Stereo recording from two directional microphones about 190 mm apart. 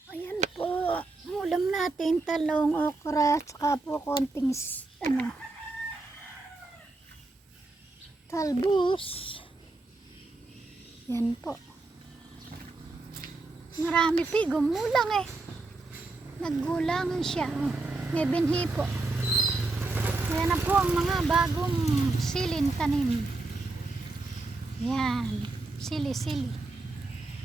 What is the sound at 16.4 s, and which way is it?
Speech, 5° left (ahead or behind).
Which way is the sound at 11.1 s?
10° left (ahead or behind).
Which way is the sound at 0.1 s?
10° left (ahead or behind).